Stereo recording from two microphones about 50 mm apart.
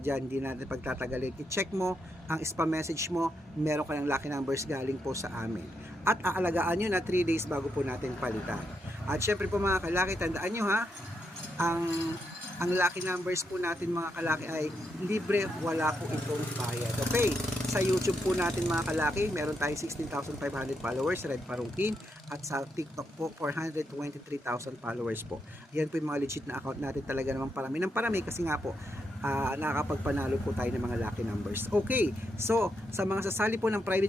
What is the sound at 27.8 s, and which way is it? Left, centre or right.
Speech, right.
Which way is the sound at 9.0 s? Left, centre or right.
Right.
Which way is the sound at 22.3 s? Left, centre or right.
Right.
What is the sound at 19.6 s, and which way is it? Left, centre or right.
Speech, right.